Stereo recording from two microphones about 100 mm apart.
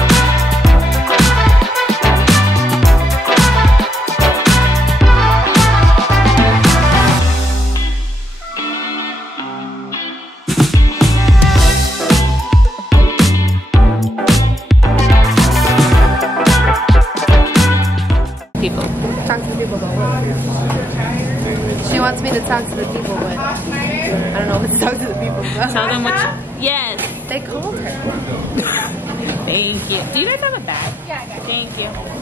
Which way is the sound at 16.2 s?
Centre (ahead or behind).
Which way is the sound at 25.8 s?
15° left (ahead or behind).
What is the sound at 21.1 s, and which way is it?
Vehicle, 20° right (ahead or behind).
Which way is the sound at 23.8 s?
20° right (ahead or behind).